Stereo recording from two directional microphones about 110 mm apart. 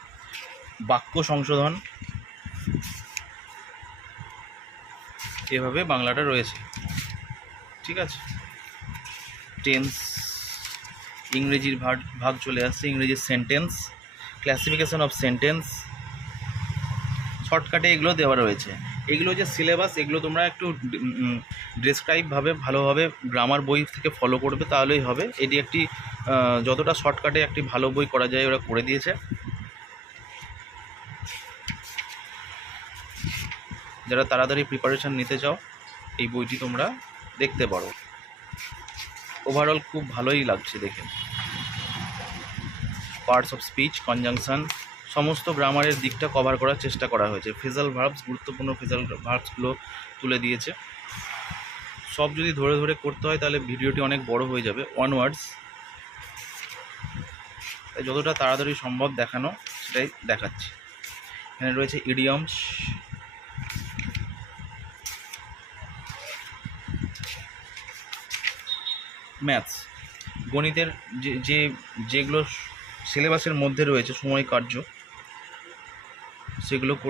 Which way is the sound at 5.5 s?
10° right (ahead or behind).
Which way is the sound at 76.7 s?
5° right (ahead or behind).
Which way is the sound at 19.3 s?
20° right (ahead or behind).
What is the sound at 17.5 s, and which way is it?
Speech, 10° right (ahead or behind).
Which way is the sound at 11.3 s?
10° right (ahead or behind).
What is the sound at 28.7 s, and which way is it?
A man's voice, 15° right (ahead or behind).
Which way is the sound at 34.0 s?
5° right (ahead or behind).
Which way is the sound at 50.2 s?
5° right (ahead or behind).